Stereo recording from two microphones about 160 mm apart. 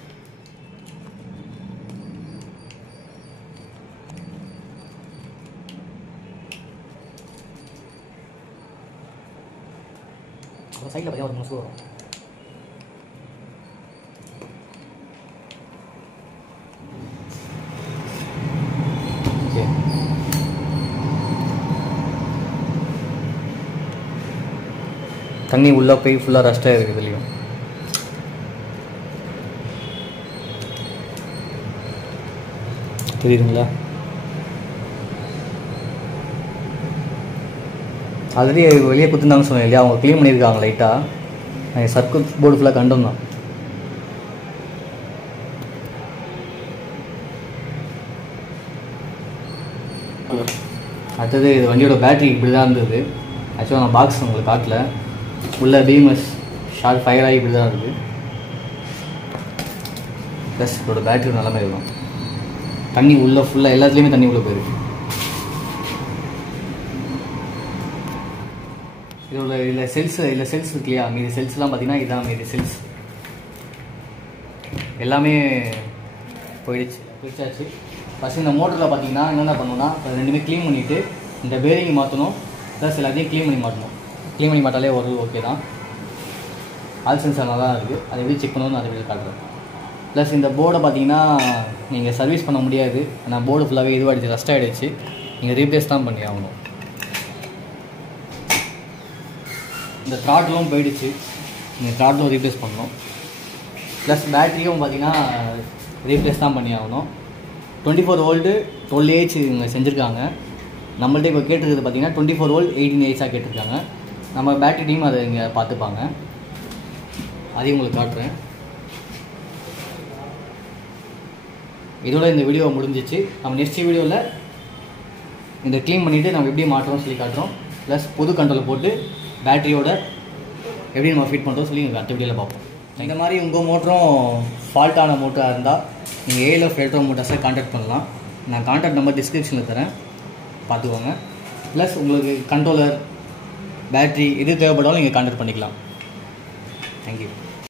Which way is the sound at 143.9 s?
65° left (ahead or behind).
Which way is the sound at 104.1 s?
20° left (ahead or behind).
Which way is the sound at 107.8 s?
35° left (ahead or behind).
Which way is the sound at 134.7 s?
50° left (ahead or behind).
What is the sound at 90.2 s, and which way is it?
Speech, 40° left (ahead or behind).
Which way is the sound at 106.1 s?
40° left (ahead or behind).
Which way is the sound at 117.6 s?
60° left (ahead or behind).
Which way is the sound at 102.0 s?
50° left (ahead or behind).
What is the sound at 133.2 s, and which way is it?
A man's voice, 70° left (ahead or behind).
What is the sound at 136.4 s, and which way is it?
Speech, 60° left (ahead or behind).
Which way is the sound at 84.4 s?
35° left (ahead or behind).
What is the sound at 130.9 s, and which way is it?
A man's voice, 60° left (ahead or behind).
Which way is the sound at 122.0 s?
35° left (ahead or behind).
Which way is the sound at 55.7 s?
20° left (ahead or behind).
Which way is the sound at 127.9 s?
30° left (ahead or behind).